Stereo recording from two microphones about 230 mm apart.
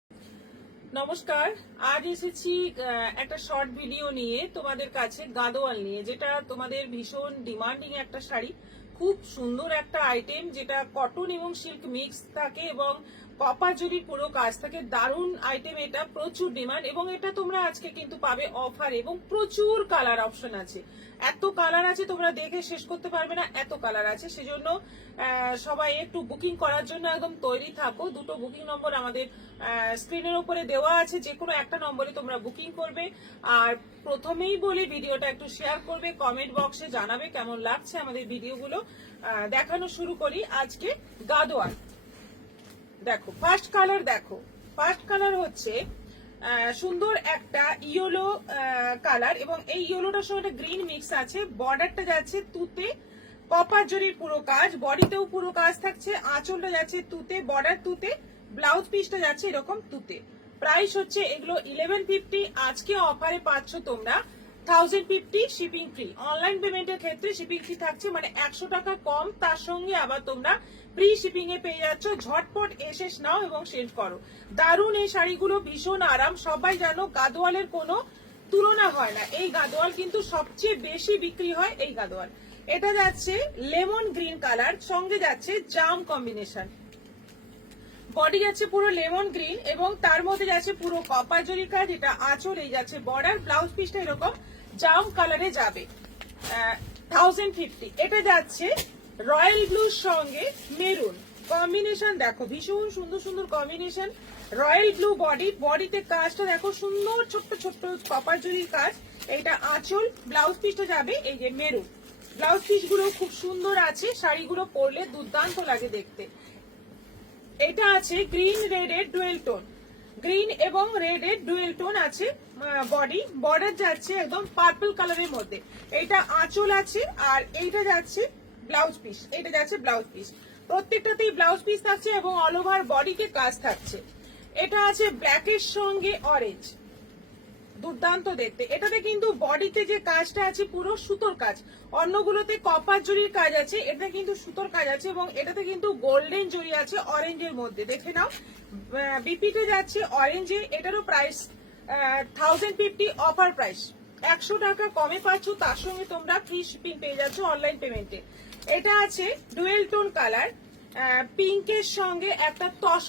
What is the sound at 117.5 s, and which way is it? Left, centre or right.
A woman's voice, centre.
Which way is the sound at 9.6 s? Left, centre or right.
Centre.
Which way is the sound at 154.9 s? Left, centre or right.
Centre.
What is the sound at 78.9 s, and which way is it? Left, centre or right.
Speech, centre.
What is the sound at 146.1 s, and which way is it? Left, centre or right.
Speech, centre.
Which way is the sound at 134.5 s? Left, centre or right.
Centre.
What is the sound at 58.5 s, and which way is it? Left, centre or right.
A woman's voice, centre.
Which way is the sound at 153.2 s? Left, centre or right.
Centre.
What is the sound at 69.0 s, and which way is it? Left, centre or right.
A woman's voice, centre.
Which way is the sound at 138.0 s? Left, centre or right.
Centre.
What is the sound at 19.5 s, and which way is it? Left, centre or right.
A woman's voice, centre.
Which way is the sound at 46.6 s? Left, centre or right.
Centre.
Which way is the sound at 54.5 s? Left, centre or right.
Centre.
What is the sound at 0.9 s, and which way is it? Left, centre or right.
A woman's voice, centre.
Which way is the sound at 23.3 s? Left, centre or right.
Centre.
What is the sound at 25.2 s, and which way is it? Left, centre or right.
Speech, centre.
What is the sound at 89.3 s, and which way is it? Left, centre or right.
Speech, centre.